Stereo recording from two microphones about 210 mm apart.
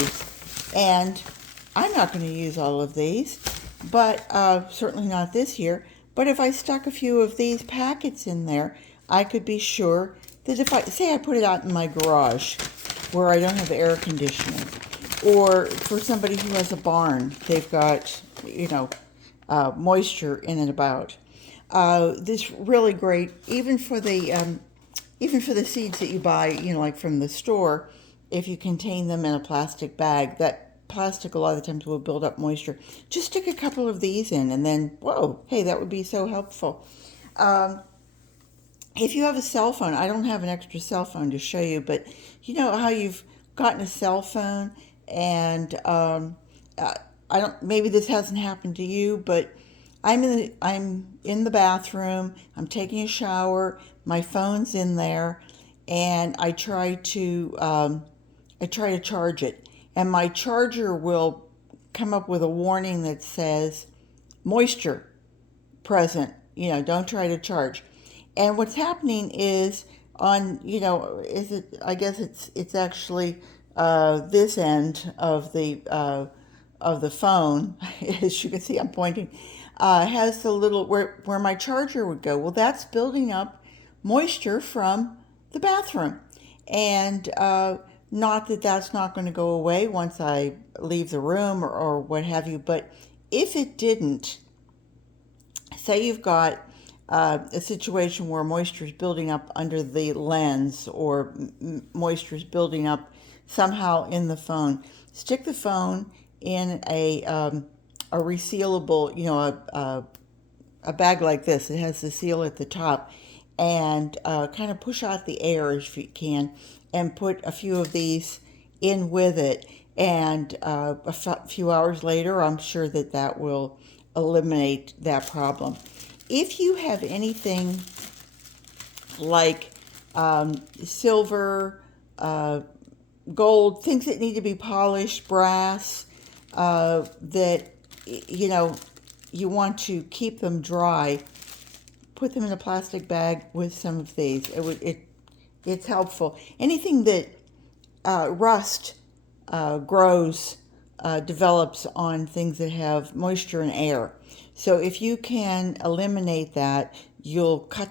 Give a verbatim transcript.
And I'm not going to use all of these, but uh, certainly not this year. But if I stuck a few of these packets in there, I could be sure that if I, say I put it out in my garage where I don't have air conditioning, or for somebody who has a barn, they've got, you know, uh, moisture in and about. Uh, this really great, even for the um, even for the seeds that you buy, you know, like from the store. If you contain them in a plastic bag, that plastic a lot of the times will build up moisture. Just stick a couple of these in, and then whoa, hey, that would be so helpful. Um, if you have a cell phone, I don't have an extra cell phone to show you, but you know how you've gotten a cell phone, and um, I don't. Maybe this hasn't happened to you, but I'm in the, I'm in the bathroom, I'm taking a shower, my phone's in there, and I try to um, I try to charge it, and my charger will come up with a warning that says moisture present, you know, don't try to charge. And what's happening is on, you know, is it, I guess it's it's actually uh, this end of the uh, of the phone, as you can see I'm pointing, Uh, has the little, where, where my charger would go. Well, that's building up moisture from the bathroom. And uh, not that that's not going to go away once I leave the room or, or what have you, but if it didn't, say you've got uh, a situation where moisture is building up under the lens, or m- moisture is building up somehow in the phone, stick the phone in a... Um, a resealable, you know, a, a, a bag like this. It has the seal at the top, and uh, kind of push out the air if you can, and put a few of these in with it. And uh, a f- few hours later, I'm sure that that will eliminate that problem. If you have anything like um, silver, uh, gold, things that need to be polished, brass, uh, that you know, you want to keep them dry, put them in a plastic bag with some of these. It would, it, it's helpful. Anything that uh, rust uh, grows, uh, develops on things that have moisture and air. So if you can eliminate that, you'll cut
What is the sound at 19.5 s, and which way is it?
A woman's voice, 25° left (ahead or behind).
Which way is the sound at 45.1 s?
35° left (ahead or behind).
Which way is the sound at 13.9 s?
50° left (ahead or behind).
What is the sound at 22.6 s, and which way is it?
A woman's voice, 40° left (ahead or behind).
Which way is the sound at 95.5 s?
25° left (ahead or behind).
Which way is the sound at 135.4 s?
25° left (ahead or behind).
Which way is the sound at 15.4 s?
25° left (ahead or behind).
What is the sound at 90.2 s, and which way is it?
Speech, 20° left (ahead or behind).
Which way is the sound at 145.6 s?
40° left (ahead or behind).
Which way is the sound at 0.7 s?
35° left (ahead or behind).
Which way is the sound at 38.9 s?
35° left (ahead or behind).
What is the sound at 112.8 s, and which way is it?
Speech, 25° left (ahead or behind).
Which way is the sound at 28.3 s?
20° left (ahead or behind).